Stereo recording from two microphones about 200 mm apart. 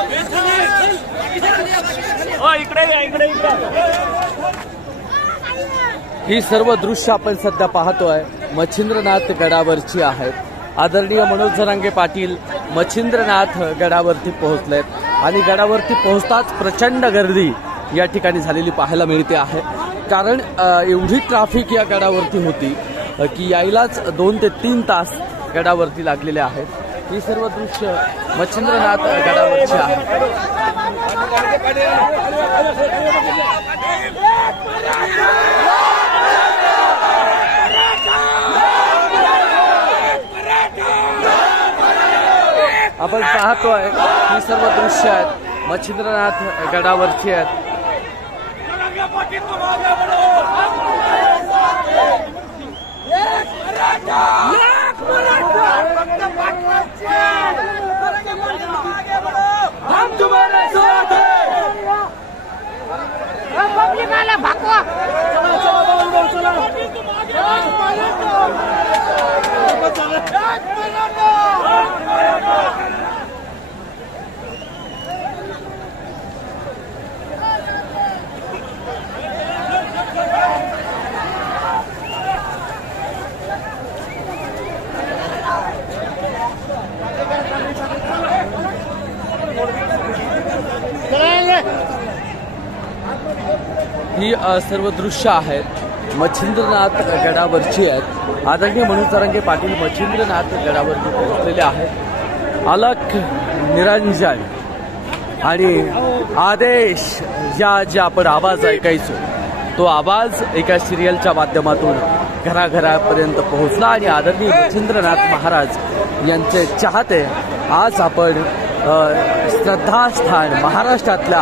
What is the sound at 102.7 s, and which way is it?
Speech, 10° left (ahead or behind).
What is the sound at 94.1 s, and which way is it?
Speech, centre (ahead or behind).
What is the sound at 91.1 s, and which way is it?
Chatter, 35° right (ahead or behind).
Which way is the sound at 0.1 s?
30° right (ahead or behind).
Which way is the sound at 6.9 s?
15° left (ahead or behind).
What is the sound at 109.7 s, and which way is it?
A man's voice, centre (ahead or behind).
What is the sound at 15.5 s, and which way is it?
Speech, 15° right (ahead or behind).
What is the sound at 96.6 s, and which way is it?
Speech, 20° left (ahead or behind).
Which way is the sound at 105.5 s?
10° left (ahead or behind).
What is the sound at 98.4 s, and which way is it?
Speech, 10° left (ahead or behind).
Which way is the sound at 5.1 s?
60° right (ahead or behind).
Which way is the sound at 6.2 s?
Centre (ahead or behind).